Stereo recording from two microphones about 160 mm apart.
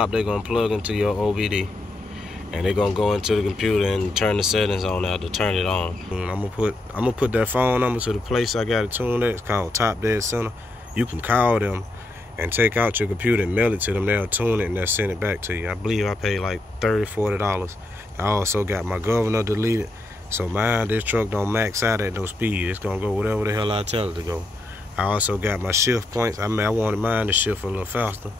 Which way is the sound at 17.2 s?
15° right (ahead or behind).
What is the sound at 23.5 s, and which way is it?
Speech, 35° right (ahead or behind).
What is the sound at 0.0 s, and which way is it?
Speech, 5° right (ahead or behind).